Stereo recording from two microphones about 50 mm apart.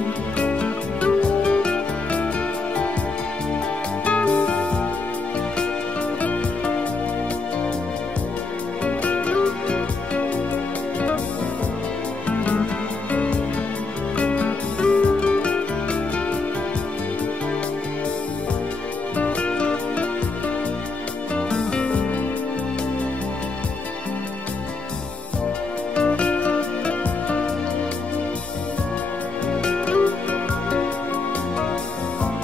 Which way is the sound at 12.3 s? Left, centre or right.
Left.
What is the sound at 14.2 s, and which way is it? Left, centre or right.
Music, left.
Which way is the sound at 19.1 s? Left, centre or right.
Left.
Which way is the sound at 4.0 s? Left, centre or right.
Left.